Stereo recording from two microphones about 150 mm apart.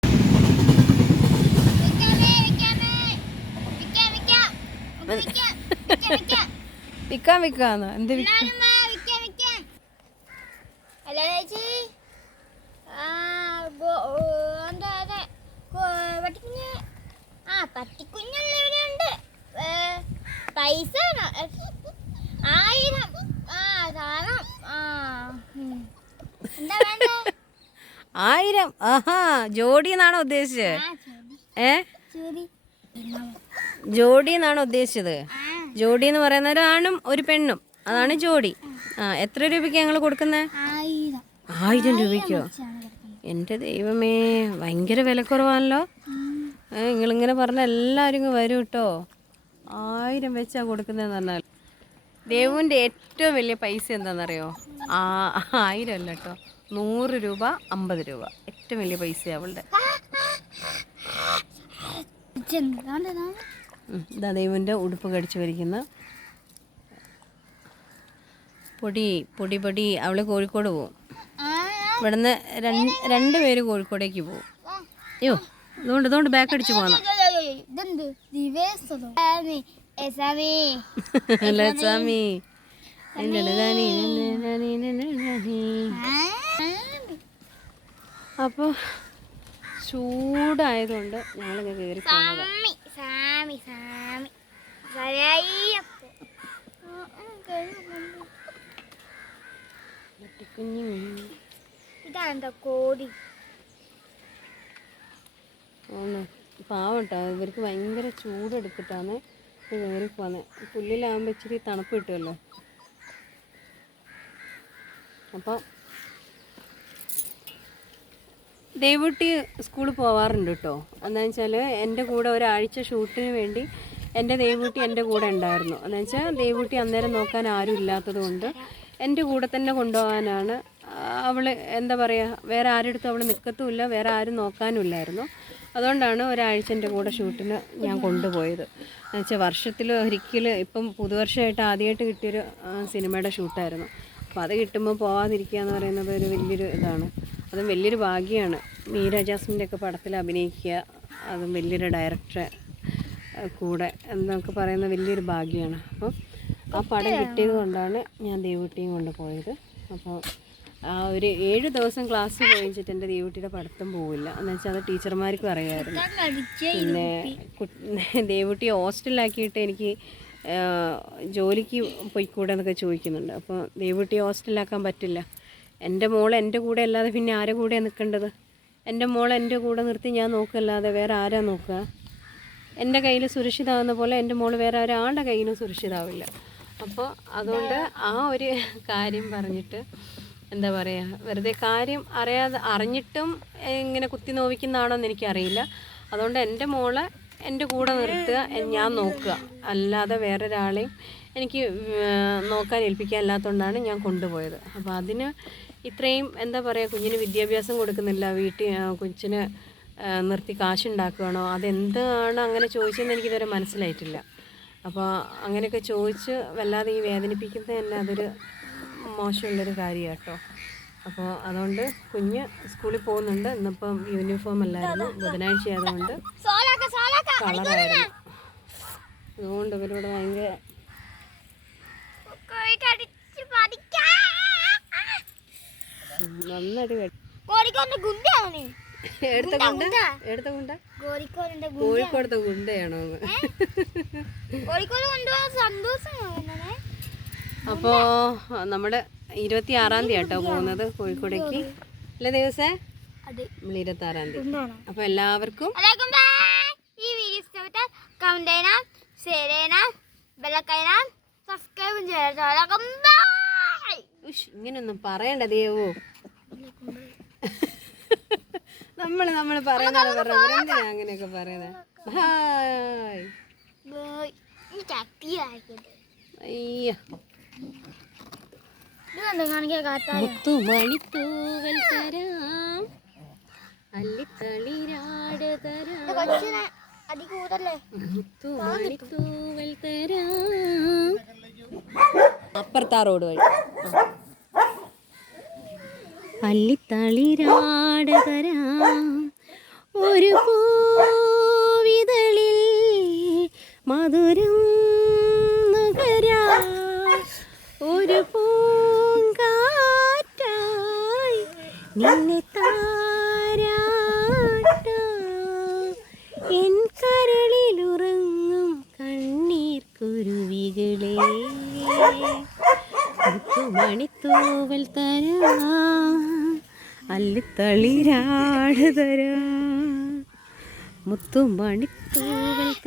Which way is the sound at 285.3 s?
85° left.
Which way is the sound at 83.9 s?
15° right (ahead or behind).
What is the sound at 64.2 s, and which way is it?
Speech, 15° left (ahead or behind).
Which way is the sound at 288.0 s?
90° left.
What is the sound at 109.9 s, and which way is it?
Speech, 50° left (ahead or behind).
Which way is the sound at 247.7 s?
25° left (ahead or behind).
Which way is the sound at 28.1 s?
Centre (ahead or behind).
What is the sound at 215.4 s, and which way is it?
Speech, 5° left (ahead or behind).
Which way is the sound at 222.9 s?
40° left (ahead or behind).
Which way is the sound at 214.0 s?
10° left (ahead or behind).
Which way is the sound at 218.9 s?
15° left (ahead or behind).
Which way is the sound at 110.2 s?
40° left (ahead or behind).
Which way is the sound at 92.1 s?
25° right (ahead or behind).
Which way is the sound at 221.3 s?
40° left (ahead or behind).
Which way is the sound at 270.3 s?
25° right (ahead or behind).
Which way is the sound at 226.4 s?
30° right (ahead or behind).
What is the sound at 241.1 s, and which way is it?
Speech, 15° left (ahead or behind).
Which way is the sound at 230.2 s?
45° left (ahead or behind).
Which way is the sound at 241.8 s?
90° left.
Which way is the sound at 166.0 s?
70° right (ahead or behind).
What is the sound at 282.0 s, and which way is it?
Speech, 55° left (ahead or behind).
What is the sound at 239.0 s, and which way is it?
Speech, 55° left (ahead or behind).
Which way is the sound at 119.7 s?
15° left (ahead or behind).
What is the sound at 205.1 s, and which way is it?
Speech, centre (ahead or behind).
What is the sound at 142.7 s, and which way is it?
Speech, 15° left (ahead or behind).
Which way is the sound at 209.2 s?
5° left (ahead or behind).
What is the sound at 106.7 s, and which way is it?
Speech, 40° left (ahead or behind).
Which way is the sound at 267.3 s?
15° left (ahead or behind).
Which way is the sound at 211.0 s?
25° left (ahead or behind).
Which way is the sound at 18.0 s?
35° right (ahead or behind).